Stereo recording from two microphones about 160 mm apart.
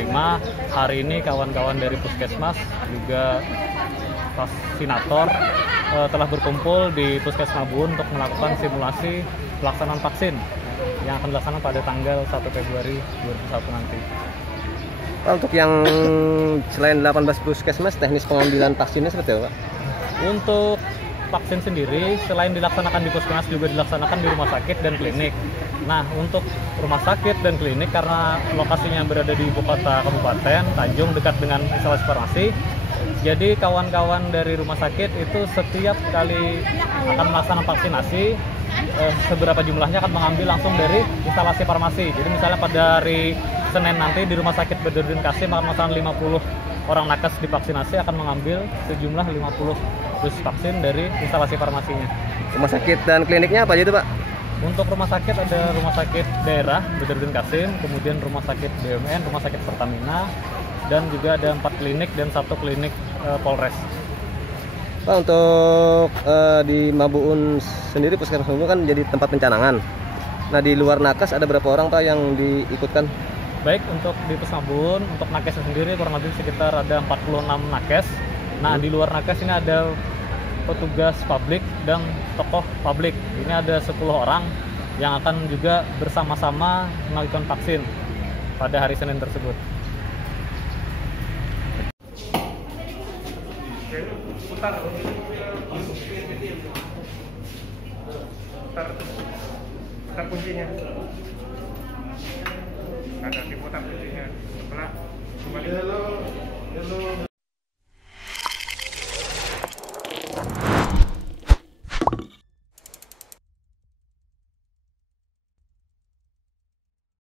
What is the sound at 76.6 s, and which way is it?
Speech, 10° left (ahead or behind).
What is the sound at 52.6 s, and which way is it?
Speech, 10° right (ahead or behind).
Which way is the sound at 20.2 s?
10° left (ahead or behind).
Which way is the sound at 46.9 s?
10° left (ahead or behind).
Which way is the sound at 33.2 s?
10° left (ahead or behind).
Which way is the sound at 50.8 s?
10° left (ahead or behind).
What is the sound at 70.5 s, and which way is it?
Speech, 20° right (ahead or behind).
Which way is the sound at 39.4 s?
15° left (ahead or behind).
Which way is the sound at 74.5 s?
15° left (ahead or behind).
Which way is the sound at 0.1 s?
10° left (ahead or behind).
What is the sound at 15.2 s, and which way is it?
Speech, 15° right (ahead or behind).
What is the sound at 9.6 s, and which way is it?
Speech, 20° left (ahead or behind).